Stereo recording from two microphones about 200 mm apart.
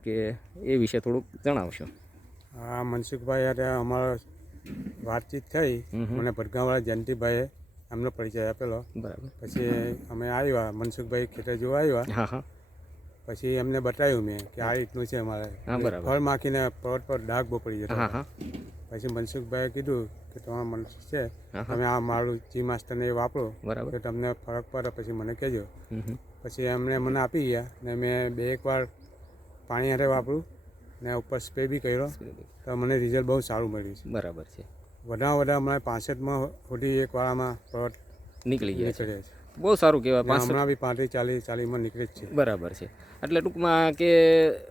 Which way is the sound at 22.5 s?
15° left (ahead or behind).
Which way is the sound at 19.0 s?
15° left (ahead or behind).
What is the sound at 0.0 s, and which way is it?
Speech, 10° left (ahead or behind).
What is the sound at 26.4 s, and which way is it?
A man's voice, 20° left (ahead or behind).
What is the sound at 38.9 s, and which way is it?
Speech, 20° left (ahead or behind).